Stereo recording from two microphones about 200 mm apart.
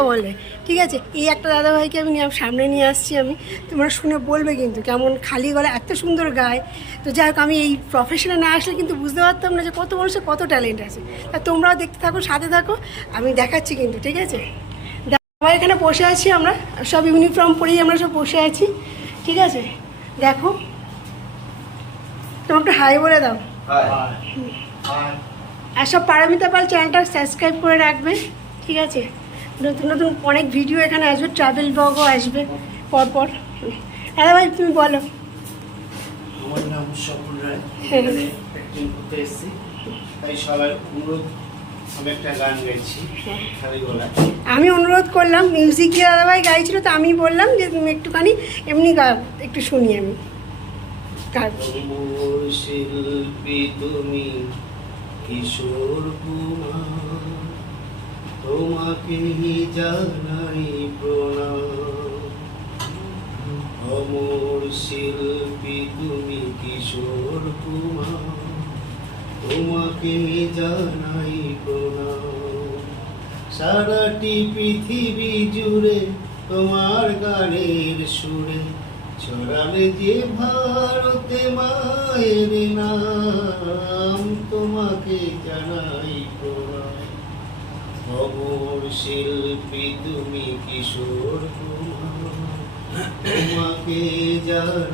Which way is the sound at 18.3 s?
5° left (ahead or behind).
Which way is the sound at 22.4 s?
10° left (ahead or behind).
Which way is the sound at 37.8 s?
10° left (ahead or behind).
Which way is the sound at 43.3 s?
5° left (ahead or behind).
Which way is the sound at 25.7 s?
5° left (ahead or behind).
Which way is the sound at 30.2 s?
5° left (ahead or behind).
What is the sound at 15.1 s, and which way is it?
A woman's voice, centre (ahead or behind).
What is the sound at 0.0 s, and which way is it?
A woman's voice, 10° left (ahead or behind).